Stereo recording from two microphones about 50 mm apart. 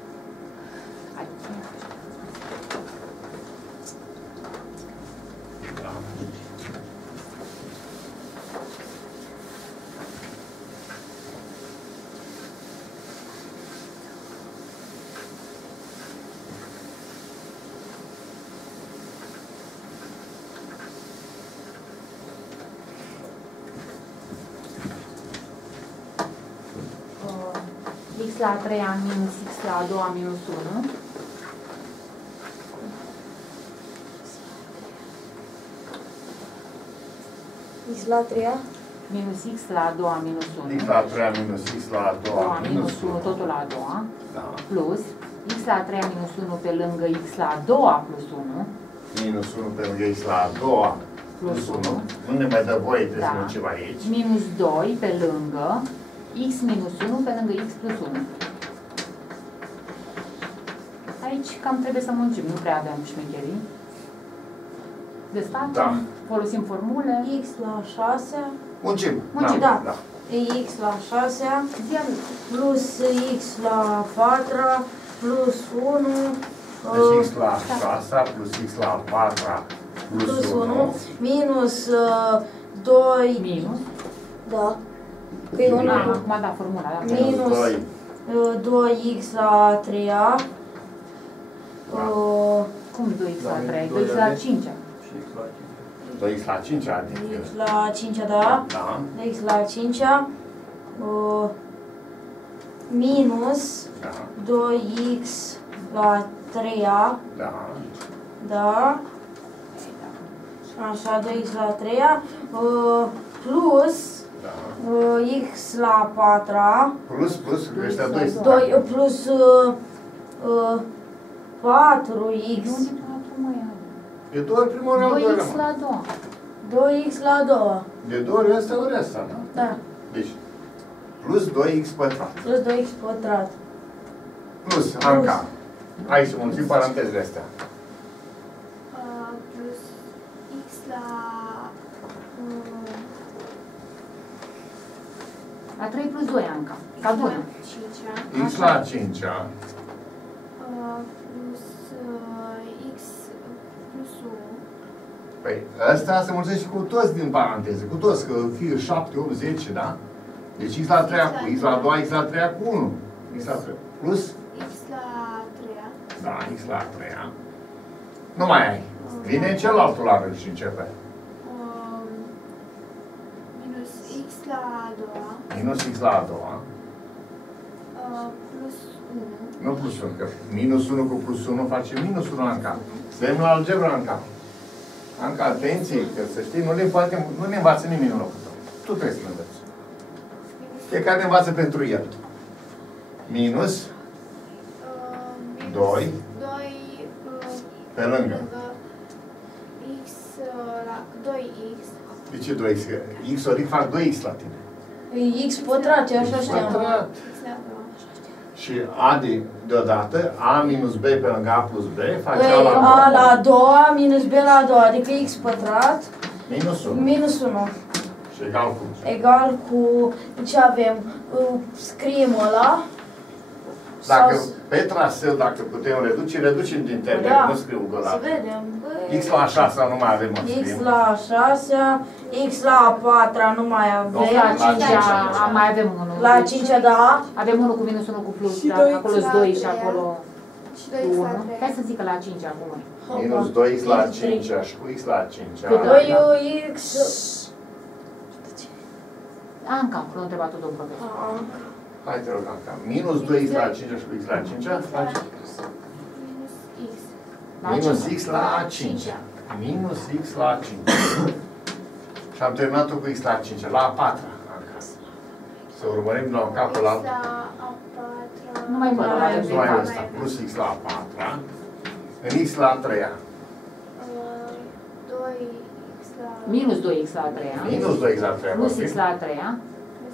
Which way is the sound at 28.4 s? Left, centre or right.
Centre.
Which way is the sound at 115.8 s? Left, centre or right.
Centre.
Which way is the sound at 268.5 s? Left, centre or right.
Centre.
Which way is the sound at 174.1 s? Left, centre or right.
Centre.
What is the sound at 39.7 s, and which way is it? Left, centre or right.
Speech, centre.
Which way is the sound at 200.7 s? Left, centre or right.
Centre.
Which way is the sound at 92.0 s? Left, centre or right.
Centre.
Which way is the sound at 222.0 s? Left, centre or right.
Centre.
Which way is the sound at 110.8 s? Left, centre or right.
Centre.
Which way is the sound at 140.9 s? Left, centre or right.
Centre.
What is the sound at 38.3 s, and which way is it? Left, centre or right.
Speech, centre.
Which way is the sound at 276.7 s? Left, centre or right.
Centre.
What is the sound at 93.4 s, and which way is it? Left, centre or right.
Speech, centre.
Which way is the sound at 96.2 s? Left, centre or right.
Centre.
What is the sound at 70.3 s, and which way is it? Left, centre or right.
Speech, centre.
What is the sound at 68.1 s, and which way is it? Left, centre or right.
A woman's voice, centre.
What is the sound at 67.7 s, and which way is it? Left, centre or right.
A woman's voice, centre.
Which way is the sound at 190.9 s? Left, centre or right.
Centre.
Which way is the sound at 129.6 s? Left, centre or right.
Centre.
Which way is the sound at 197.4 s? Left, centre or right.
Centre.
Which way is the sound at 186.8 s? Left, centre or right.
Centre.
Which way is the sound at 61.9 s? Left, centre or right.
Centre.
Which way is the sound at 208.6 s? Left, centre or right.
Centre.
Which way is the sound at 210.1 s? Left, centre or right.
Centre.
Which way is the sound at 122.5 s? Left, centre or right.
Centre.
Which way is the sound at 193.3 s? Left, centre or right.
Centre.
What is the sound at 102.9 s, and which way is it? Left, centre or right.
Speech, centre.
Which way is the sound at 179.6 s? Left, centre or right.
Centre.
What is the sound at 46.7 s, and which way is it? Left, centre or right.
A woman's voice, centre.